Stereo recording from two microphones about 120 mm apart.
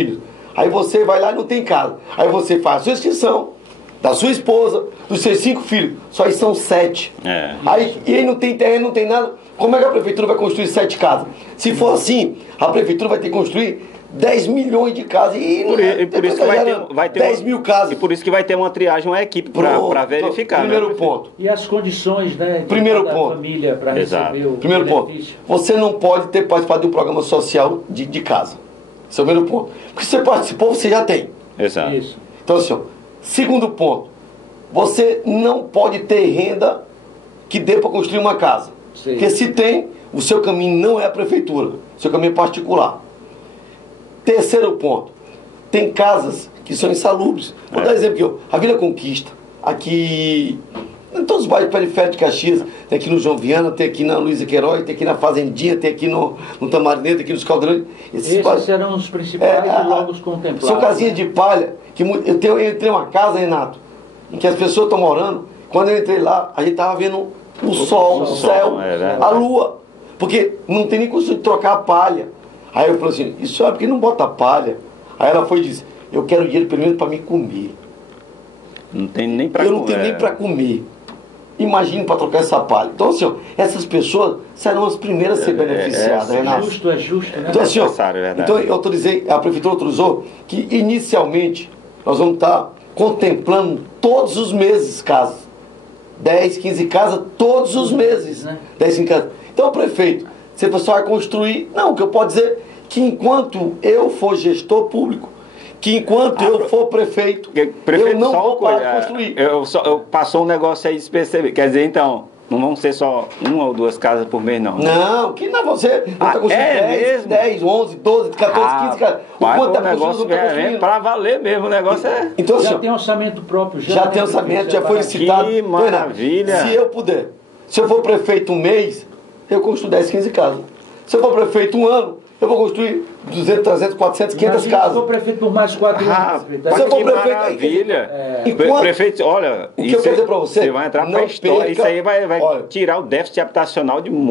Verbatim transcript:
Aí você vai lá e não tem casa. Aí você faz a sua extinção, da sua esposa, dos seus cinco filhos. Só aí são sete. É. Aí, e aí não tem terreno, não tem nada. Como é que a prefeitura vai construir sete casas? Se for assim, a prefeitura vai ter que construir dez milhões de casas. E, por, e por isso que vai ter, vai ter dez mil casas. E por isso que vai ter uma triagem, uma equipe para verificar. Primeiro né? ponto. E as condições, né, de primeiro cada ponto. família para receber o Primeiro benefício. ponto. Você não pode ter participado de um programa social de, de casa. Esse é o primeiro ponto. Porque se você participou, você já tem. Exato. Isso. Então, assim, ó, segundo ponto. Você não pode ter renda que dê para construir uma casa. Sim. Porque se tem, o seu caminho não é a prefeitura. O seu caminho é particular. Terceiro ponto. Tem casas que são insalubres. Vou é. dar exemplo aqui, ó. A Vila Conquista, aqui em todos os bairros periféricos de Caxias, tem aqui no João Viana, tem aqui na Luísa Queiroz, tem aqui na Fazendinha, tem aqui no, no Tamarineiro, tem aqui nos Caldeirões. Esses, Esses bairros, serão os principais é, logo contemplados. São casinhas de palha. Que eu, tenho, eu entrei em uma casa, Renato, em que as pessoas estão morando. Quando eu entrei lá, a gente estava vendo o sol, o céu, é, a lua. Porque não tem nem condição de trocar a palha. Aí eu falei assim, isso é porque não bota palha. Aí ela foi e disse, eu quero dinheiro pelo menos para me comer. Não tem nem para comer. Eu não tenho nem para comer. Imagine para trocar essa palha. Então, assim, ó, essas pessoas serão as primeiras a ser beneficiadas, é, é, Renato. É justo, é justo, né? Então, assim, ó, é então eu autorizei, a prefeitura autorizou que inicialmente nós vamos estar contemplando todos os meses casas. dez, quinze casas todos os meses. Né? dez, quinze casas. Então, prefeito, você só vai construir... Não, o que eu posso dizer que enquanto eu for gestor público, que enquanto ah, eu for prefeito, prefeito eu não vou parar de construir. Eu, só, eu passou um negócio aí despercebido. Quer dizer, então, não vão ser só uma ou duas casas por mês, não. Não, que não, você não está construindo é dez, dez, onze, doze, catorze, quinze casas. O quanto é negócio é para valer mesmo, o negócio é... Então, já assim, tem orçamento próprio. Já, já tem orçamento, já foi licitado. Que maravilha. Se eu puder, se eu for prefeito um mês, eu construo dez, quinze casas. Se eu for prefeito um ano, eu vou construir duzentas, trezentas, quatrocentas, quinhentas casas. Se eu for prefeito por mais quatro ah, anos. Se eu for prefeito... Maravilha. É. Enquanto, prefeito, olha... O que eu quero dizer para você... Você vai entrar para a história. Perca, isso aí vai, vai olha, tirar o déficit habitacional de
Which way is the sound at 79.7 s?
Centre (ahead or behind).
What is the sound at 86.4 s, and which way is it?
A man's voice, 30° right (ahead or behind).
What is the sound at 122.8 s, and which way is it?
Speech, 30° right (ahead or behind).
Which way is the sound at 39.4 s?
5° right (ahead or behind).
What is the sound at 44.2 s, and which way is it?
Speech, 10° right (ahead or behind).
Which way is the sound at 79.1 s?
10° left (ahead or behind).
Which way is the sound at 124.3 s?
20° right (ahead or behind).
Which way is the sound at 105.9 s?
5° right (ahead or behind).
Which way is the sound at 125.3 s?
5° right (ahead or behind).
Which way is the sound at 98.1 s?
35° right (ahead or behind).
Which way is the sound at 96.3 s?
10° right (ahead or behind).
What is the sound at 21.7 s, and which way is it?
Speech, 35° right (ahead or behind).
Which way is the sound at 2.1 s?
5° right (ahead or behind).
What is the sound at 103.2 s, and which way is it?
Speech, 10° right (ahead or behind).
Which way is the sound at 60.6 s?
10° right (ahead or behind).